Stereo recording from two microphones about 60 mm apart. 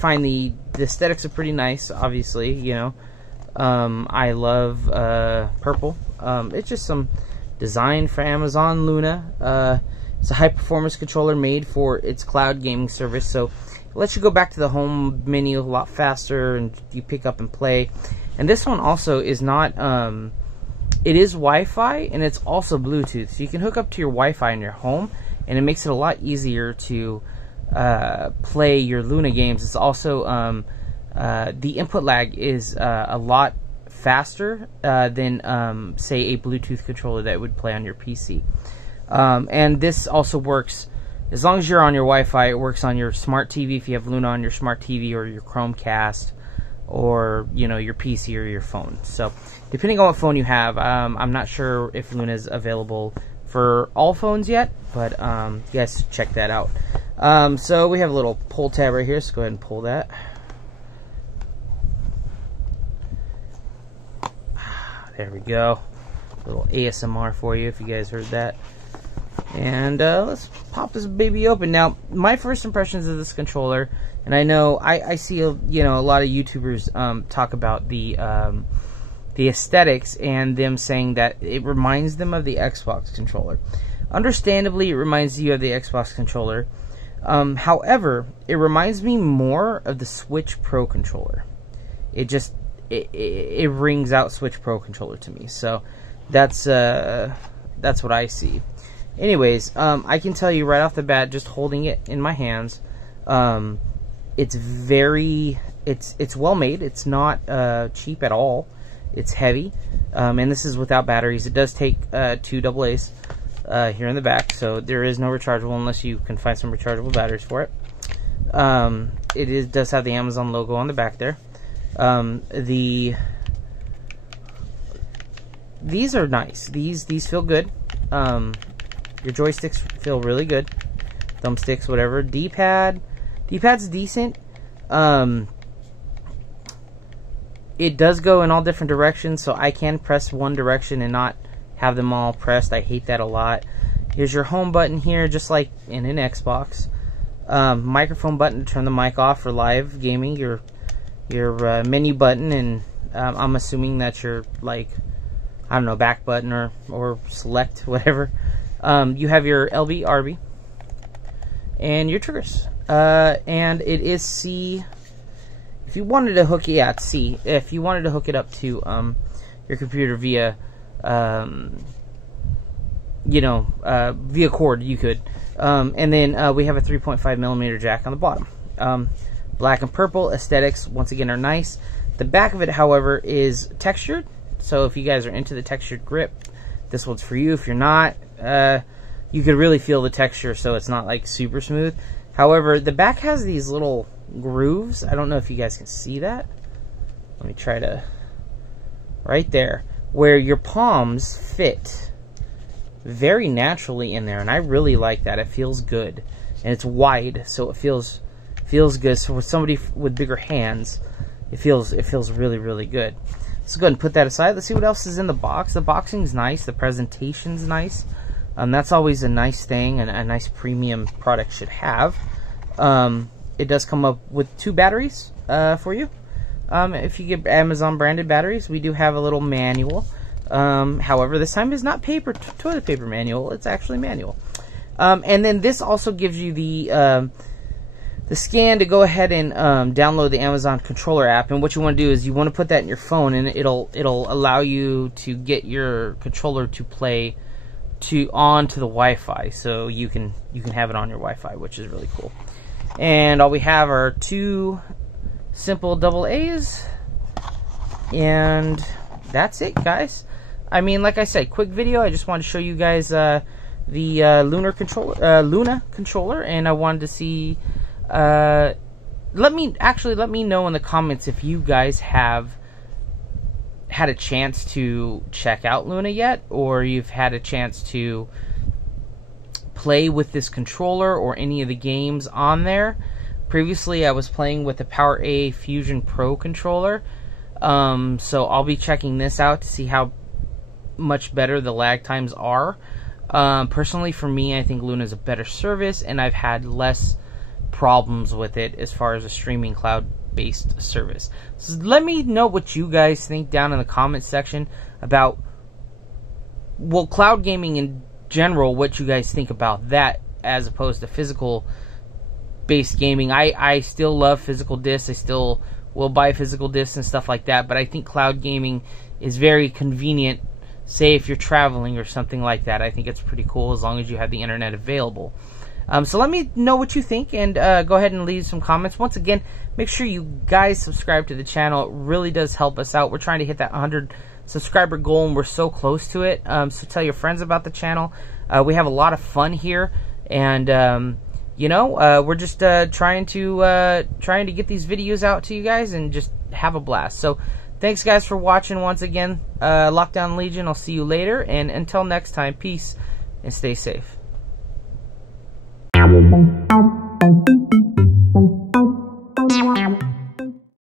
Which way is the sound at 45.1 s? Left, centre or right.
Right.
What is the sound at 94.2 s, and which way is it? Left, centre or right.
Speech, right.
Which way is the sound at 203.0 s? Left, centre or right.
Right.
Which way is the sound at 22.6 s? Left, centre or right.
Right.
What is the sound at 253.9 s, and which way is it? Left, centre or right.
Speech, right.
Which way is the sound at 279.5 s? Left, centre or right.
Right.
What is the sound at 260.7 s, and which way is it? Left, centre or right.
Speech, centre.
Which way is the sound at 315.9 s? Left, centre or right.
Right.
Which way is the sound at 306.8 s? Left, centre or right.
Centre.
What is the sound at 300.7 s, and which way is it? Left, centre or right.
Speech, right.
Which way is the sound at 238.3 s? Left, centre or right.
Right.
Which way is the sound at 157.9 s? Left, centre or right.
Right.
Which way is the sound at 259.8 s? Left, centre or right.
Right.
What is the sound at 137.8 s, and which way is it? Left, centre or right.
Speech, right.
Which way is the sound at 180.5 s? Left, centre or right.
Right.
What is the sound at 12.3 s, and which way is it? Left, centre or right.
Speech, right.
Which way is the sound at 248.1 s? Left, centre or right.
Right.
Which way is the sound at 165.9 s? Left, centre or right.
Right.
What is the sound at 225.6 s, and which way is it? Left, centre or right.
Speech, right.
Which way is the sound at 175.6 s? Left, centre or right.
Right.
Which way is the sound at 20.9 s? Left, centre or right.
Right.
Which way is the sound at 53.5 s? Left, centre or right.
Right.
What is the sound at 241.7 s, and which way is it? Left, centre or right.
Speech, centre.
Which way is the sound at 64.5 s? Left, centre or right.
Right.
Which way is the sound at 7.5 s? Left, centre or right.
Right.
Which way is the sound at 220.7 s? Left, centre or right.
Right.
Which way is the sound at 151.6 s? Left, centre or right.
Right.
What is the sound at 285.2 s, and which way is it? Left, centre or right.
Speech, centre.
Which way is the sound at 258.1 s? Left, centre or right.
Right.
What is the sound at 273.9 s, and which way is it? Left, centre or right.
Speech, right.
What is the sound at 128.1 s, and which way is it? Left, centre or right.
Typing, right.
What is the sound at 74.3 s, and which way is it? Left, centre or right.
Speech, right.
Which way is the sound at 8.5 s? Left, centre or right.
Right.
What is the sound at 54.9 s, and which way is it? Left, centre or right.
Speech, right.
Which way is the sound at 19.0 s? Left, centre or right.
Centre.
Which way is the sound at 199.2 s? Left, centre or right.
Right.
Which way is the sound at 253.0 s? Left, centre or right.
Right.